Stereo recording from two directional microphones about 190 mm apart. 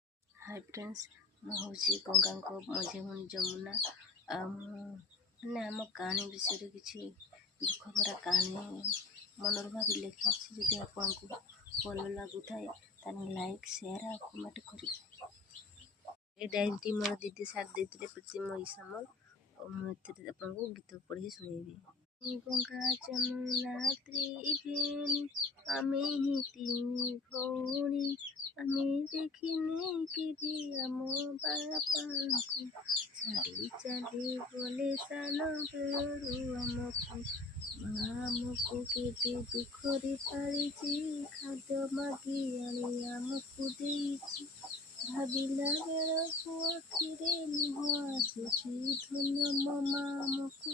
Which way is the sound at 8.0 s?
Centre (ahead or behind).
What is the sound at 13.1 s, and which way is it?
Speech, centre (ahead or behind).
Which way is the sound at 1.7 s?
Centre (ahead or behind).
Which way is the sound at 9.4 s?
Centre (ahead or behind).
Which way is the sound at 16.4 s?
5° right (ahead or behind).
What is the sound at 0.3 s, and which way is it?
Speech, 15° right (ahead or behind).